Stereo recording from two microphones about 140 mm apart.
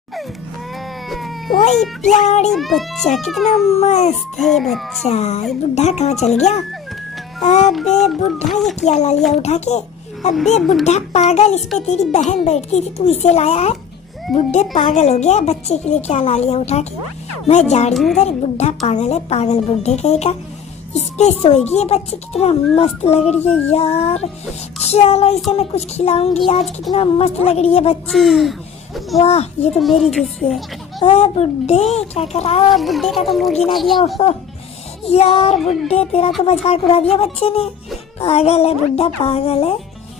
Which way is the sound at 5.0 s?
55° left (ahead or behind).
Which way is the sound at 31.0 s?
45° left (ahead or behind).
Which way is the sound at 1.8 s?
Centre (ahead or behind).